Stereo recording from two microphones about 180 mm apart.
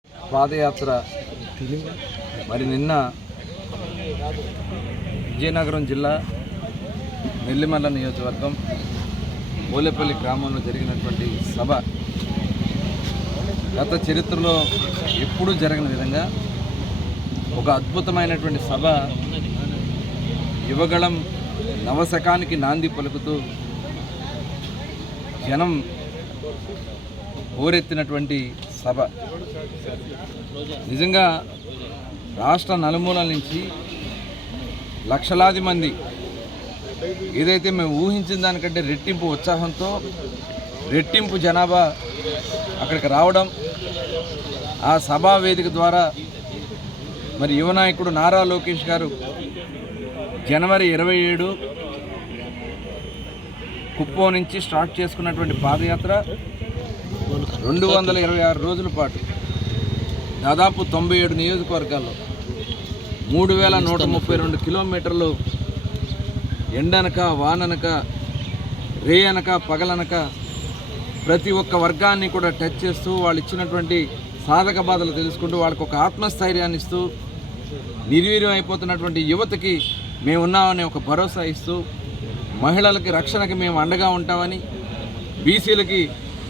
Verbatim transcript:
పాదయాత్ర మరి నిన్న విజయనగరం జిల్లా నెల్లిమర్ల నియోజకవర్గం బోలేపల్లి గ్రామంలో జరిగినటువంటి సభ గత చరిత్రలో ఎప్పుడూ జరగని విధంగా ఒక అద్భుతమైనటువంటి సభ యువగళం నవశకానికి నాంది పలుకుతూ జనం హోరెత్తినటువంటి సభ. నిజంగా రాష్ట్ర నలుమూలల నుంచి లక్షలాది మంది ఏదైతే మేము ఊహించిన దానికంటే రెట్టింపు ఉత్సాహంతో రెట్టింపు జనాభా అక్కడికి రావడం, ఆ సభా వేదిక ద్వారా మరి యువ నాయకుడు నారా లోకేష్ గారు జనవరి ఇరవై ఏడు కుప్పం నుంచి స్టార్ట్ చేసుకున్నటువంటి పాదయాత్ర రెండు వందల ఇరవై ఆరు రోజుల పాటు దాదాపు తొంభై ఏడు నియోజకవర్గాల్లో మూడు వేల నూట ముప్పై రెండు కిలోమీటర్లు ఎండనక వాననక రేయనక పగలనక ప్రతి ఒక్క వర్గాన్ని కూడా టచ్ చేస్తూ వాళ్ళు ఇచ్చినటువంటి సాధక బాధలు తెలుసుకుంటూ వాళ్ళకు ఒక ఆత్మస్థైర్యాన్ని ఇస్తూ నిర్వీర్యం అయిపోతున్నటువంటి యువతకి మేమున్నామని ఒక భరోసా ఇస్తూ మహిళలకి రక్షణకి మేము అండగా ఉంటామని, బీసీలకి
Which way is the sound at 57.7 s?
35° left (ahead or behind).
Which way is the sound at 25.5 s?
20° left (ahead or behind).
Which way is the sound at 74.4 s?
25° left (ahead or behind).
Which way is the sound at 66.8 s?
20° left (ahead or behind).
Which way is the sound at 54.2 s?
25° left (ahead or behind).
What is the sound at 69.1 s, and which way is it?
Speech, 15° left (ahead or behind).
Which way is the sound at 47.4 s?
25° left (ahead or behind).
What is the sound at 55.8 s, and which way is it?
Speech, 30° left (ahead or behind).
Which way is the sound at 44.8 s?
15° left (ahead or behind).